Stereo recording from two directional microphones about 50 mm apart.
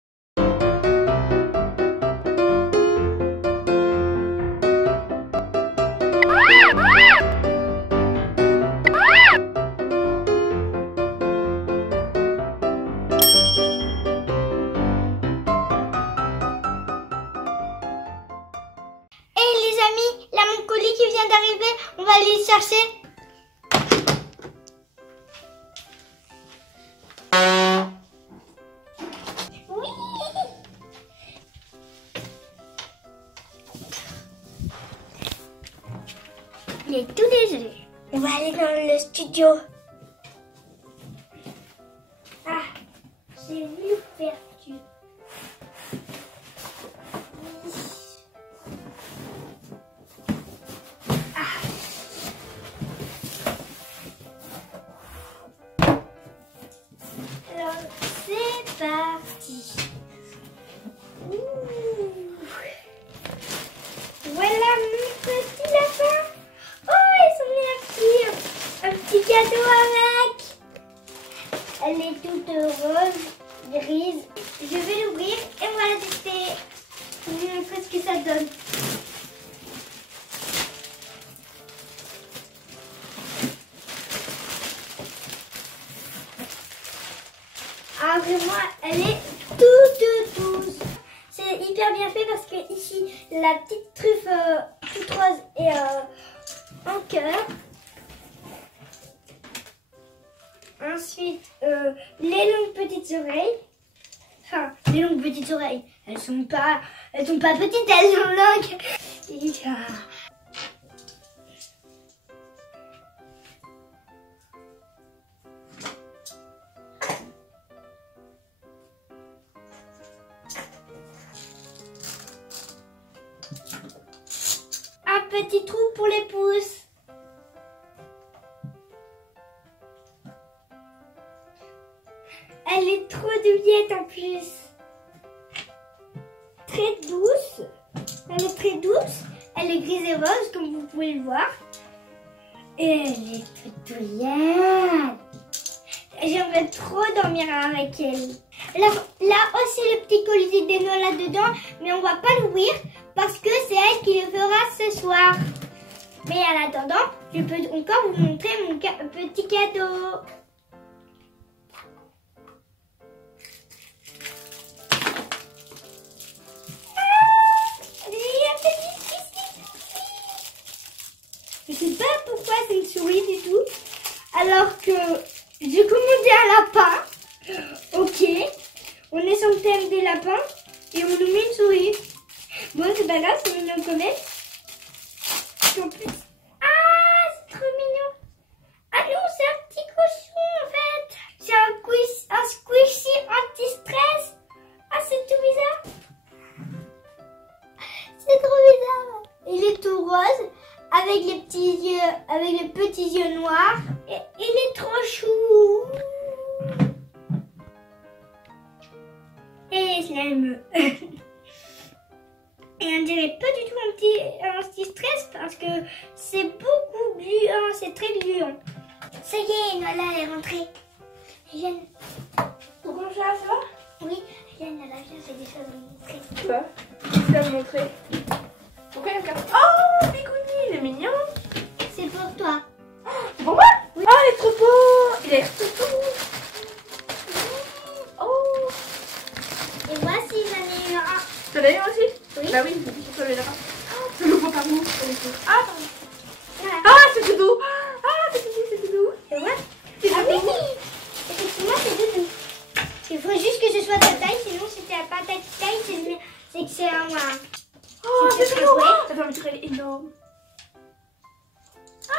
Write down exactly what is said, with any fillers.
Qui vient d'arriver, on va aller le chercher. Oui. Il est tout léger. On va aller dans le studio. Ah, j'ai vu l'ouverture. C'est parti. Ouh. Voilà mon petit lapin. Oh, ils ont mis un petit, un petit cadeau avec. Elle est toute rose, grise. Je vais l'ouvrir et on va la tester. Je vais vous montrer ce que ça donne. Ah, vraiment, elle est toute douce. C'est hyper bien fait parce que ici, la petite truffe euh, toute rose est euh, en cœur. Ensuite, euh, les longues petites oreilles. Enfin, les longues petites oreilles. Elles sont pas, elles sont pas petites, elles sont longues. Et, euh, un petit trou pour les pouces. Elle est trop douillette en plus. Très douce. Elle est très douce. Elle est grise et rose comme vous pouvez le voir. Et elle est toute douillette. J'aimerais trop dormir avec elle. Là, là aussi le petit collier des noix là-dedans. Mais on va pas l'ouvrir parce que c'est elle qui le fera ce soir. Mais en attendant, je peux encore vous montrer mon ca petit cadeau. Je sais pas pourquoi c'est une souris du tout. Alors que j'ai commandé un lapin. Ok. On est sur le thème des lapins. Et on nous met une souris. Bon, c'est pas grave, c'est mignon quand même. En plus. Ah, c'est trop mignon. Ah non, c'est un petit cochon en fait. C'est un, quiz, un squishy anti-stress. Ah, c'est tout bizarre. C'est trop bizarre. Il est tout rose. Avec les petits yeux, avec les petits yeux noirs. Et il est trop chou. Et je l'aime. Et on dirait pas du tout un petit, un petit stress parce que c'est beaucoup gluant, c'est très gluant. Ça y est, Nola elle est rentrée. Vienne. Comment ça va? Oui, viens Nola, viens, j'ai des choses à vous montrer. Quoi? Qu'est-ce que tu vas me montrer? Pourquoi il y a un... Oh, Bigouni, il est mignon. C'est pour toi. C'est pour moi? Oui. Oh, il est trop beau. Il est tout beau. Oh. Et voici, j'en ai eu un. T'en as eu un aussi? Oui. Bah oui, c'est pour le lapin. Je le vois par nous. Ah, pardon. Voilà. Ah, c'est tout doux. Ah, c'est tout doux, c'est tout doux. Et ouais. C'est tout doux. Ah oui, effectivement, c'est tout doux. Il faut juste que ce soit ta taille, sinon si t'as pas ta taille, c'est que c'est un... Oh, c'est trop beau. La fermeture, elle est énorme. Ah,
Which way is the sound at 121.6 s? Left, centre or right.
Right.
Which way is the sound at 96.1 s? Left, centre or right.
Centre.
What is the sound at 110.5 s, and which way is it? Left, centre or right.
Music, centre.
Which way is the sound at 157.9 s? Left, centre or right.
Right.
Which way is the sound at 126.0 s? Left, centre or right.
Right.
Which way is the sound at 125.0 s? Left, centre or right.
Centre.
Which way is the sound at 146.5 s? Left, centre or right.
Centre.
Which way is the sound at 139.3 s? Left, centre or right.
Right.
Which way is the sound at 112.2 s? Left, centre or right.
Centre.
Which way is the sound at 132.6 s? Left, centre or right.
Right.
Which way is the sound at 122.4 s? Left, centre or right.
Right.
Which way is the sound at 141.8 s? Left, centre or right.
Centre.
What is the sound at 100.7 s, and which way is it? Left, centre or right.
A woman's voice, centre.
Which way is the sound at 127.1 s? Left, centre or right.
Centre.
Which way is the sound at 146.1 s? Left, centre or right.
Centre.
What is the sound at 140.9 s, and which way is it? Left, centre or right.
Speech, right.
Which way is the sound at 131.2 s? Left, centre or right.
Centre.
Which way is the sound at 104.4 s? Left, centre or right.
Centre.